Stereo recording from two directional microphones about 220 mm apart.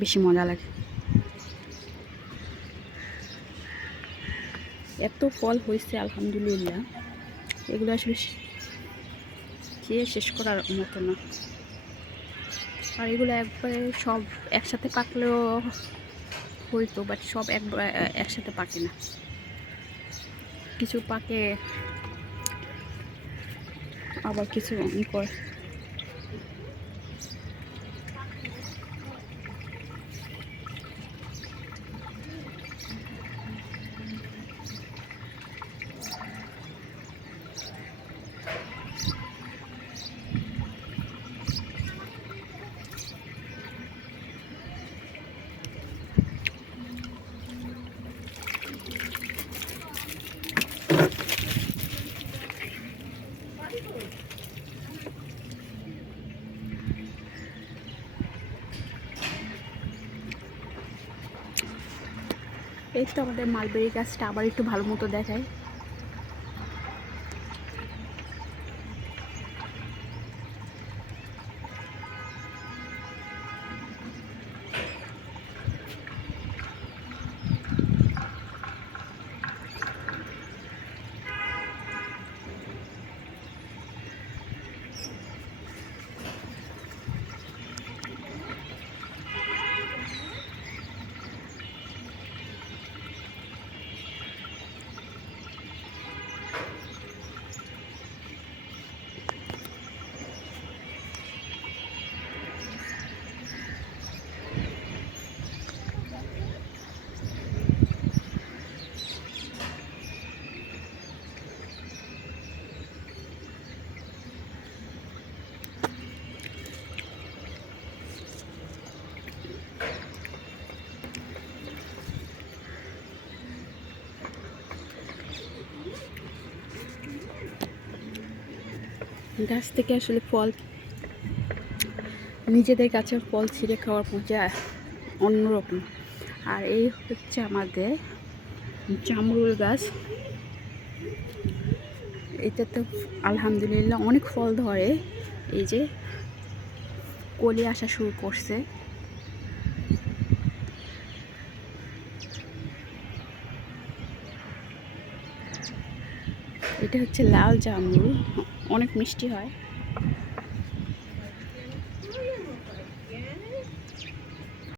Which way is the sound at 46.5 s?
10° right (ahead or behind).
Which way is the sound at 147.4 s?
15° left (ahead or behind).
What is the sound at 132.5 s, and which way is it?
Speech, 15° left (ahead or behind).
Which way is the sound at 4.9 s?
20° left (ahead or behind).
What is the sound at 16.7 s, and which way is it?
Speech, 15° left (ahead or behind).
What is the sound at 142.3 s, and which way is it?
Speech, 15° left (ahead or behind).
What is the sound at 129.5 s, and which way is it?
Speech, 20° left (ahead or behind).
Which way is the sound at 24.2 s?
5° right (ahead or behind).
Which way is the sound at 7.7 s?
15° left (ahead or behind).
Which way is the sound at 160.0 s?
5° right (ahead or behind).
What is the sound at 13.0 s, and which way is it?
Speech, 20° left (ahead or behind).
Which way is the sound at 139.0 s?
25° left (ahead or behind).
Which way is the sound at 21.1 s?
20° left (ahead or behind).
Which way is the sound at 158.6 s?
25° left (ahead or behind).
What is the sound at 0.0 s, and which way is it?
Speech, 5° right (ahead or behind).